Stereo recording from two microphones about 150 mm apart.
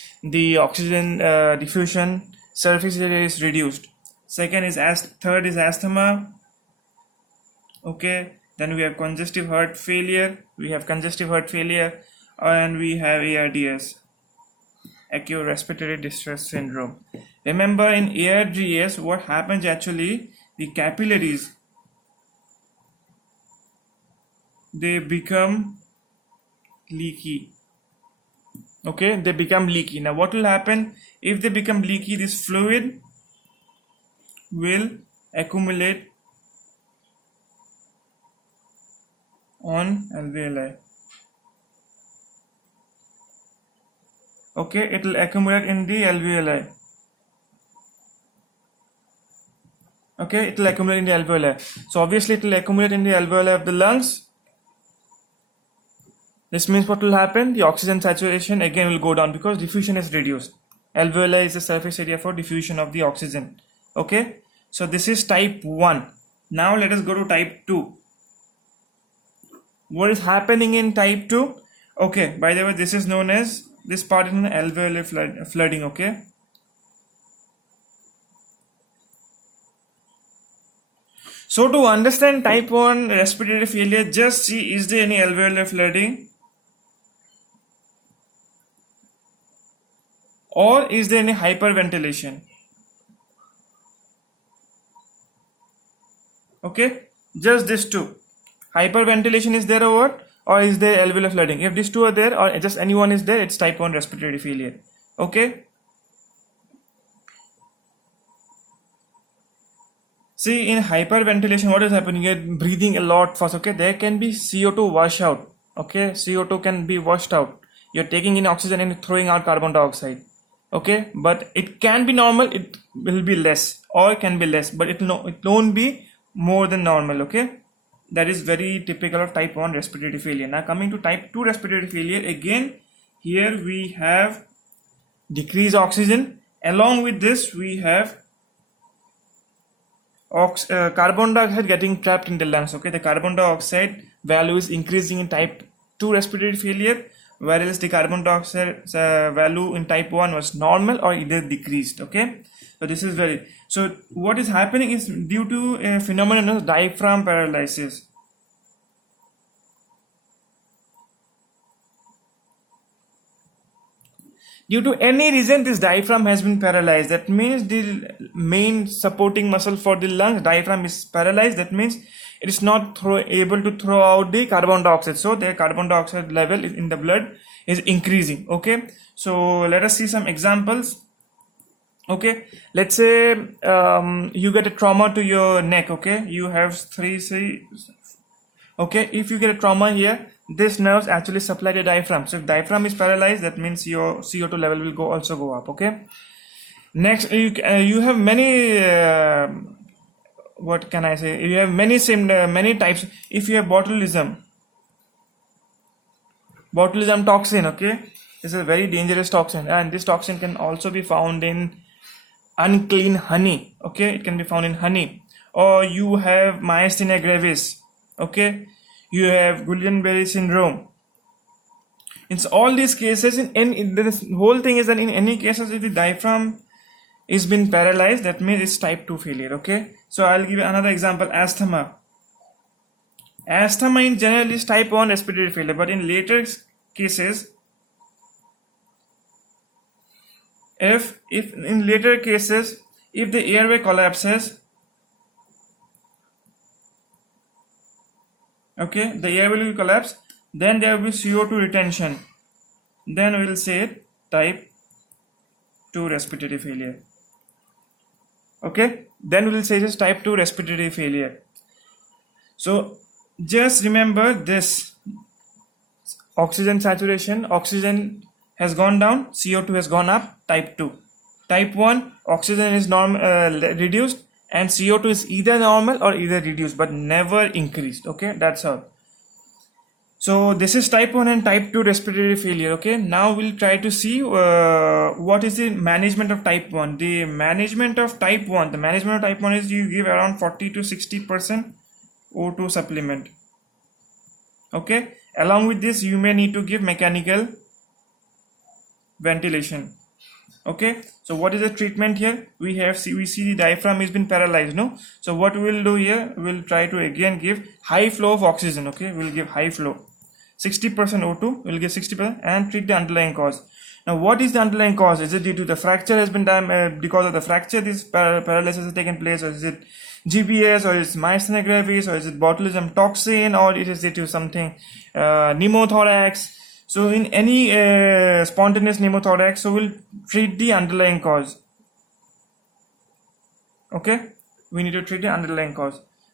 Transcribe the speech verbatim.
the oxygen uh, diffusion surface area is reduced. Second is ast- third is asthma. Okay, then we have congestive heart failure. We have congestive heart failure, and we have A R D S, acute respiratory distress syndrome. Remember, in A R D S, what happens actually? The capillaries, they become leaky. Okay, they become leaky. Now, what will happen if they become leaky? This fluid will accumulate on alveoli. Okay, it will accumulate in the alveoli. Okay, it will accumulate in the alveoli. So obviously it will accumulate in the alveoli of the lungs. This means what will happen? The oxygen saturation again will go down because diffusion is reduced. Alveoli is the surface area for diffusion of the oxygen. Okay, so this is type one. Now let us go to type two. What is happening in type two? Okay, by the way, this is known as, this part is alveolar flood, flooding. Okay, so to understand type one respiratory failure, just see, is there any alveolar flooding or is there any hyperventilation? Okay, just these two. Hyperventilation is there or what? Or is there alveolar flooding? If these two are there or just any one is there, it's type one respiratory failure. Okay. See, in hyperventilation, what is happening? You're breathing a lot fast. Okay, there can be C O two wash out. Okay, C O two can be washed out. You're taking in oxygen and throwing out carbon dioxide. Okay, but it can be normal. It will be less, or it can be less, but it no, it won't be more than normal. Okay, that is very typical of type one respiratory failure. Now coming to type two respiratory failure, again here we have decreased oxygen. Along with this, we have Ox, uh, carbon dioxide getting trapped in the lungs. Okay, the carbon dioxide value is increasing in type two respiratory failure, whereas the carbon dioxide uh, value in type one was normal or either decreased. Okay, so this is very, so what is happening is due to a phenomenon of diaphragm paralysis. Due to any reason, this diaphragm has been paralyzed. That means the main supporting muscle for the lungs, diaphragm, is paralyzed. That means it is not throw, able to throw out the carbon dioxide. So the carbon dioxide level in the blood is increasing. Okay, so let us see some examples. Okay, let's say um, you get a trauma to your neck. Okay, you have three C. Okay, if you get a trauma here, this nerves actually supply the diaphragm. So if diaphragm is paralyzed, that means your C O two level will go also go up. Okay, next you uh, you have many uh, what can I say? You have many sim uh, many types. If you have botulism, botulism toxin. Okay, this is a very dangerous toxin, and this toxin can also be found in unclean honey. Okay, it can be found in honey. Or you have myasthenia gravis. Okay, you have Guillain-Barré syndrome. In all these cases, in, in, in this whole thing is that in any cases, if the diaphragm is been paralyzed, that means it's type two failure. Okay, so I'll give you another example. Asthma. Asthma in general is type one respiratory failure, but in later cases, if if in later cases, if the airway collapses, okay, the airway will collapse, then there will be C O two retention, then we will say type two respiratory failure. Okay, then we will say this type two respiratory failure. So just remember this: oxygen saturation, oxygen has gone down, C O two has gone up, type two. Type one, oxygen is norm uh, reduced, and C O two is either normal or either reduced, but never increased. Okay, that's all. So this is type one and type two respiratory failure. Okay, now we'll try to see uh, what is the management of type one. The management of type one, the management of type one is you give around forty to sixty percent O two supplement. Okay, along with this you may need to give mechanical ventilation. Okay, so what is the treatment here? We have see we see the diaphragm has been paralyzed, no? So what we will do here, we'll try to again give high flow of oxygen. Okay, we'll give high flow, sixty percent O two, we'll give sixty percent, and treat the underlying cause. Now what is the underlying cause? Is it due to the fracture has been done, uh, because of the fracture this par paralysis has taken place, or is it G B S, or is it myasthenia gravis, or is it botulism toxin, or it is due to something uh, pneumothorax? So in any uh, spontaneous pneumothorax, so we'll treat the underlying cause. Okay, we need to treat the underlying cause.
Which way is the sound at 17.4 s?
50° right (ahead or behind).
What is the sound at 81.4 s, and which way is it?
Speech, 45° right (ahead or behind).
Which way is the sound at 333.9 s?
40° right (ahead or behind).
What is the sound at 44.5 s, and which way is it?
Speech, 30° right (ahead or behind).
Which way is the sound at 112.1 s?
35° right (ahead or behind).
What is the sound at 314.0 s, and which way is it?
A man's voice, 35° right (ahead or behind).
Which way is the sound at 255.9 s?
45° right (ahead or behind).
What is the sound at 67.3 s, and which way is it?
Speech, 60° right (ahead or behind).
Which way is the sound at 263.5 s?
55° right (ahead or behind).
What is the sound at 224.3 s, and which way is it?
Speech, 15° right (ahead or behind).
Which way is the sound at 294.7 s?
55° right (ahead or behind).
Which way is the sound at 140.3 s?
35° right (ahead or behind).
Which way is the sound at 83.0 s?
40° right (ahead or behind).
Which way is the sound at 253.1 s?
45° right (ahead or behind).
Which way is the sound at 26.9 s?
50° right (ahead or behind).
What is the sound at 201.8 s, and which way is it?
Speech, 40° right (ahead or behind).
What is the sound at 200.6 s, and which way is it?
Speech, 40° right (ahead or behind).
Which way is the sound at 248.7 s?
40° right (ahead or behind).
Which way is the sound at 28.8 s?
45° right (ahead or behind).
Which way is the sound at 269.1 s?
45° right (ahead or behind).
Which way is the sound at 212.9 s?
25° right (ahead or behind).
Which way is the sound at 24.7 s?
55° right (ahead or behind).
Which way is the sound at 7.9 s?
55° right (ahead or behind).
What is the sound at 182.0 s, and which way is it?
Speech, 40° right (ahead or behind).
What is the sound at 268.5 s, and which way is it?
Speech, 45° right (ahead or behind).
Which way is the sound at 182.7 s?
20° right (ahead or behind).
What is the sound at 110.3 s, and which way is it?
A man's voice, 50° right (ahead or behind).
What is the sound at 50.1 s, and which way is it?
A man's voice, 30° right (ahead or behind).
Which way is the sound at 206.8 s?
35° right (ahead or behind).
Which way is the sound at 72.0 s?
50° right (ahead or behind).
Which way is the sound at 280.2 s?
45° right (ahead or behind).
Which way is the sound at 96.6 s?
50° right (ahead or behind).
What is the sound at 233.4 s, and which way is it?
Speech, 45° right (ahead or behind).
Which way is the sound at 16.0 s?
Centre (ahead or behind).